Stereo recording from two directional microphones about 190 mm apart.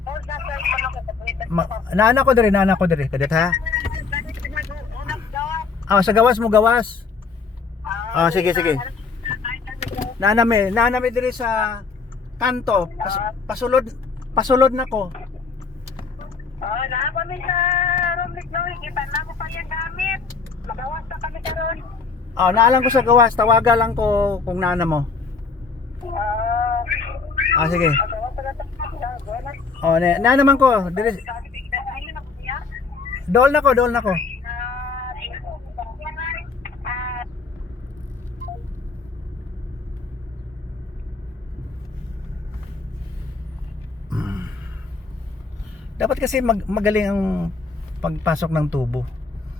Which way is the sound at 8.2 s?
10° right (ahead or behind).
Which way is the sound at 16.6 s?
40° left (ahead or behind).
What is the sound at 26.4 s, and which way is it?
Male singing, 45° left (ahead or behind).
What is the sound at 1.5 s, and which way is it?
A man's voice, 10° right (ahead or behind).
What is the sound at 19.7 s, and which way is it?
Vehicle, 40° left (ahead or behind).